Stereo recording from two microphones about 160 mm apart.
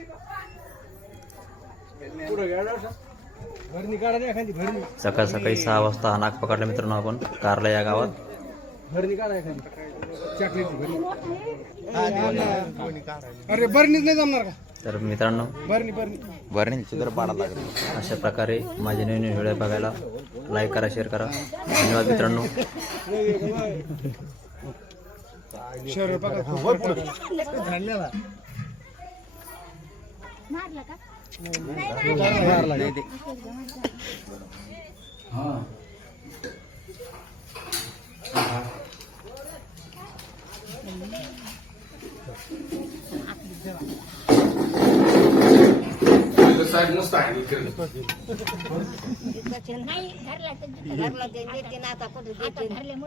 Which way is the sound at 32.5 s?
45° left (ahead or behind).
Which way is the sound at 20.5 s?
10° right (ahead or behind).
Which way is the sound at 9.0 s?
60° left (ahead or behind).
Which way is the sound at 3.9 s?
45° left (ahead or behind).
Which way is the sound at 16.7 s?
20° right (ahead or behind).